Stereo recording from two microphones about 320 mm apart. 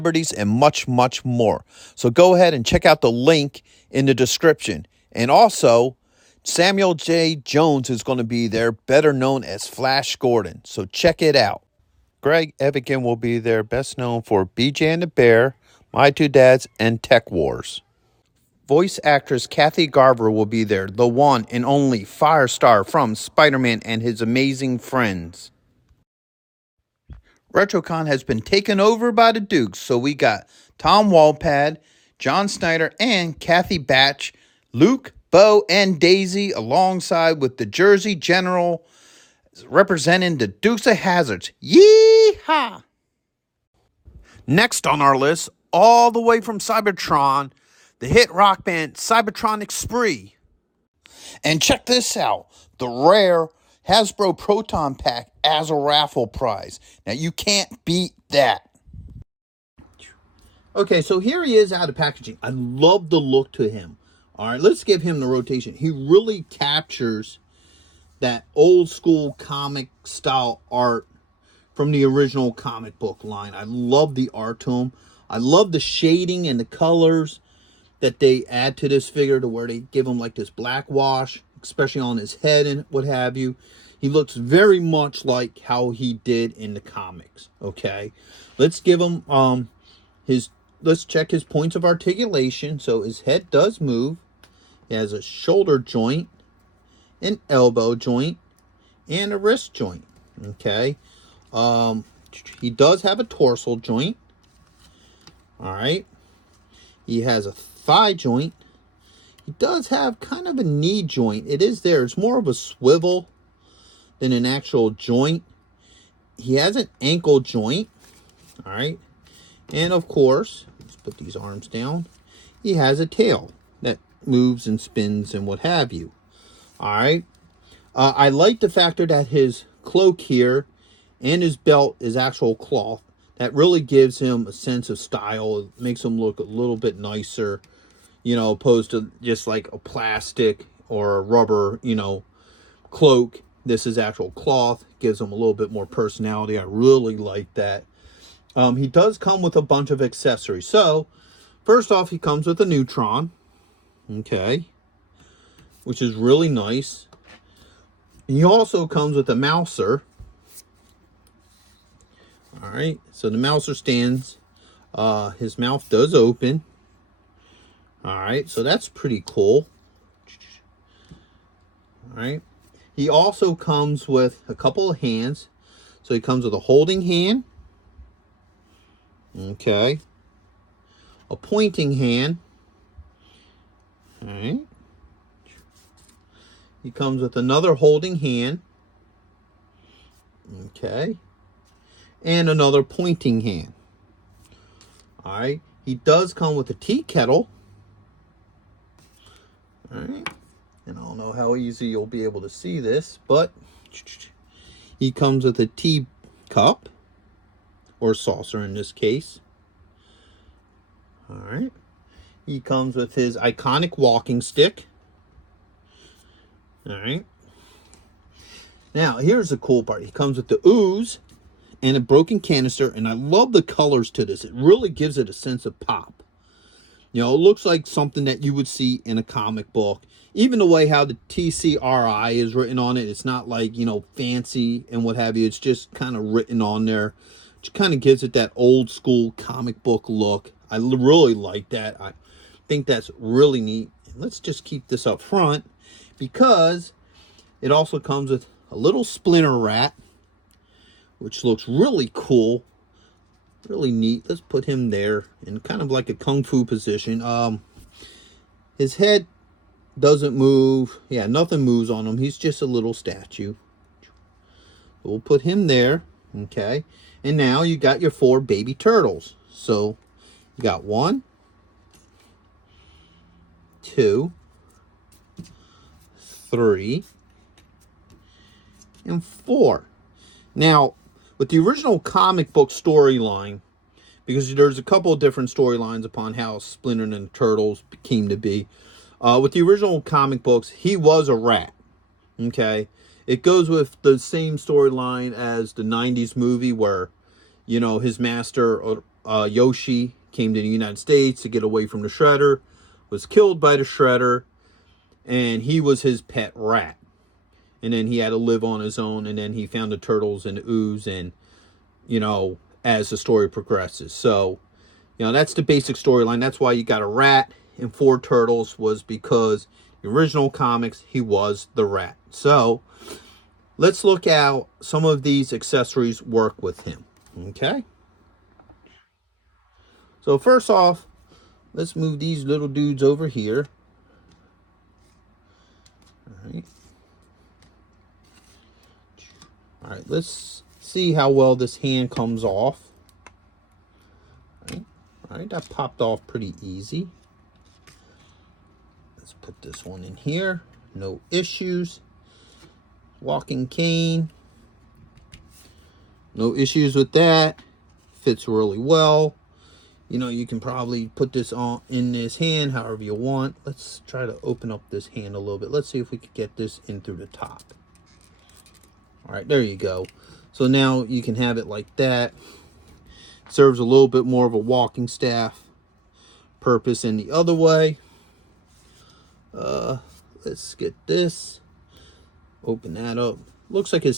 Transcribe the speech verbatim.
and much, much more. So go ahead and check out the link in the description. And also, Samuel J. Jones is going to be there, better known as Flash Gordon. So check it out. Greg Evigan will be there, best known for B J and the Bear, My Two Dads, and Tech Wars. Voice actress Kathy Garver will be there, the one and only Firestar from Spider-Man and His Amazing Friends. RetroCon has been taken over by the Dukes, so we got Tom Walpad, John Snyder, and Kathy Batch, Luke, Bo, and Daisy, alongside with the Jersey General, representing the Dukes of Hazzard. Yee-haw! Next on our list, all the way from Cybertron, the hit rock band Cybertronic Spree. And check this out, the rare Hasbro Proton Pack as a raffle prize. Now, you can't beat that. Okay, so here he is out of packaging. I love the look to him. All right, let's give him the rotation. He really captures that old school comic style art from the original comic book line. I love the art to him. I love the shading and the colors that they add to this figure, to where they give him like this black wash, especially on his head and what have you. He looks very much like how he did in the comics. Okay, let's give him um his let's check his points of articulation. So his head does move. He has a shoulder joint, an elbow joint, and a wrist joint. Okay, um he does have a torso joint. All right, he has a thigh joint. He does have kind of a knee joint. It is there. It's more of a swivel than an actual joint. He has an ankle joint. All right. And of course, let's put these arms down. He has a tail that moves and spins and what have you. All right. Uh, I like the factor that his cloak here and his belt is actual cloth. That really gives him a sense of style. It makes him look a little bit nicer, you know, opposed to just like a plastic or a rubber, you know, cloak. This is actual cloth. Gives him a little bit more personality. I really like that. Um, he does come with a bunch of accessories. So, first off, he comes with a Neutron. Okay. Which is really nice. He also comes with a Mouser. All right. So, the Mouser stands. Uh, his mouth does open. All right, so that's pretty cool. All right. He also comes with a couple of hands. So he comes with a holding hand. Okay. A pointing hand. All right. He comes with another holding hand. Okay. And another pointing hand. All right. He does come with a tea kettle. All right, and I don't know how easy you'll be able to see this, but he comes with a tea cup, or saucer in this case. All right. He comes with his iconic walking stick. All right. Now, here's the cool part. He comes with the ooze and a broken canister, and I love the colors to this. It really gives it a sense of pop. You know, it looks like something that you would see in a comic book. Even the way how the T C R I is written on it, it's not like, you know, fancy and what have you. It's just kind of written on there, which kind of gives it that old school comic book look. I really like that. I think that's really neat. Let's just keep this up front because it also comes with a little Splinter rat, which looks really cool, really neat. Let's put him there in kind of like a kung fu position. Um, his head doesn't move. Yeah, nothing moves on him. He's just a little statue. We'll put him there, okay? And now you got your four baby turtles. So you got one, two, three, and four. Now, with the original comic book storyline, because there's a couple of different storylines upon how Splinter and the Turtles came to be. Uh, with the original comic books, he was a rat. Okay? It goes with the same storyline as the nineties movie where, you know, his master, uh, Yoshi, came to the United States to get away from the Shredder, was killed by the Shredder, and he was his pet rat. And then he had to live on his own, and then he found the turtles and the ooze, and, you know, as the story progresses. So, you know, that's the basic storyline. That's why you got a rat and four turtles, was because the original comics, he was the rat. So, let's look at how some of these accessories work with him. Okay? So, first off, let's move these little dudes over here. All right. All right, let's see how well this hand comes off. All right, all right, that popped off pretty easy. Let's put this one in here. No issues. Walking cane. No issues with that. Fits really well. You know, you can probably put this on in this hand however you want. Let's try to open up this hand a little bit. Let's see if we can get this in through the top. All right, there you go. So now you can have it like that. Serves a little bit more of a walking staff purpose in the other way. Uh, let's get this. Open that up. Looks like his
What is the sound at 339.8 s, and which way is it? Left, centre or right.
Speech, centre.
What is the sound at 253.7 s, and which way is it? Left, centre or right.
A man's voice, right.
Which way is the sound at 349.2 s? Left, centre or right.
Centre.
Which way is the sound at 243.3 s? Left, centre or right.
Centre.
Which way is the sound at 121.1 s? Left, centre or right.
Centre.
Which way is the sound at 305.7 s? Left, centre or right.
Centre.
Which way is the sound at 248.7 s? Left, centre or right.
Centre.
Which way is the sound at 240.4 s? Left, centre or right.
Centre.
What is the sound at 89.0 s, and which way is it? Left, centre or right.
Speech, right.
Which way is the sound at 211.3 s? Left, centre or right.
Centre.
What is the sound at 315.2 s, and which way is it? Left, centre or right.
Speech, centre.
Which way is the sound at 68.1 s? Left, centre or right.
Centre.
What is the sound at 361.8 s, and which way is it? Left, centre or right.
Speech, centre.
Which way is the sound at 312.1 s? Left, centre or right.
Centre.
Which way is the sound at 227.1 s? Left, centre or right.
Centre.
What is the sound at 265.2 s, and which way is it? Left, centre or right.
A man's voice, centre.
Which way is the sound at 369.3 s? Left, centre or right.
Centre.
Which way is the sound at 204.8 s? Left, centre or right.
Centre.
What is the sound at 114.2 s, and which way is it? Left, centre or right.
Speech, centre.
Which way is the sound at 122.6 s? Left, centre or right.
Centre.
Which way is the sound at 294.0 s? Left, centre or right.
Centre.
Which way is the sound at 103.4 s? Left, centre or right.
Right.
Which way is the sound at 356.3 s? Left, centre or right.
Centre.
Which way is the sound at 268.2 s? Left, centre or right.
Centre.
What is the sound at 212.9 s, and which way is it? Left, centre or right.
Speech, right.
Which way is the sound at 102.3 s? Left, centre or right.
Centre.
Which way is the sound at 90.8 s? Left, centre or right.
Centre.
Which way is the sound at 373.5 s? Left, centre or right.
Centre.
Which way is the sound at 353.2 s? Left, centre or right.
Centre.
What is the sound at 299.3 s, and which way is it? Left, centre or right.
Speech, centre.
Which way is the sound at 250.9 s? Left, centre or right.
Right.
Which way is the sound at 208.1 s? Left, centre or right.
Centre.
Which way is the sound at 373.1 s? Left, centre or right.
Centre.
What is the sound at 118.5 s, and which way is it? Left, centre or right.
Speech, centre.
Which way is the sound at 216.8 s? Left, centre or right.
Centre.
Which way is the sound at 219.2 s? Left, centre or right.
Right.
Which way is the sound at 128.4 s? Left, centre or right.
Centre.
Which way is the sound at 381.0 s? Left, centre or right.
Centre.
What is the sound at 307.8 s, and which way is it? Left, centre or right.
Speech, centre.